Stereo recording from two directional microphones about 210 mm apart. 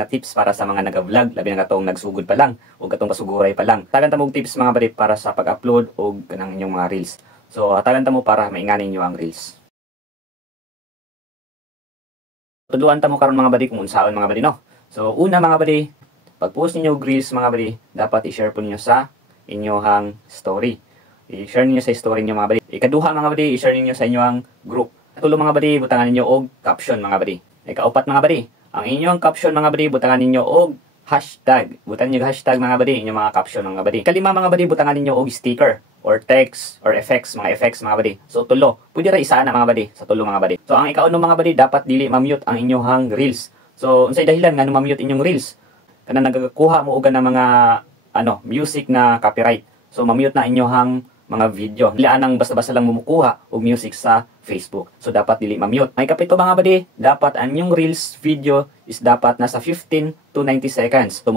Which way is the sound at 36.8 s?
30° right (ahead or behind).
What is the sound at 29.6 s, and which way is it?
Speech, 30° right (ahead or behind).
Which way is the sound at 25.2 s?
30° right (ahead or behind).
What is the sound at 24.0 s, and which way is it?
Speech, 35° right (ahead or behind).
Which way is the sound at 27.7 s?
30° right (ahead or behind).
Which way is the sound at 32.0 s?
5° right (ahead or behind).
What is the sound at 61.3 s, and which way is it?
Speech, 35° right (ahead or behind).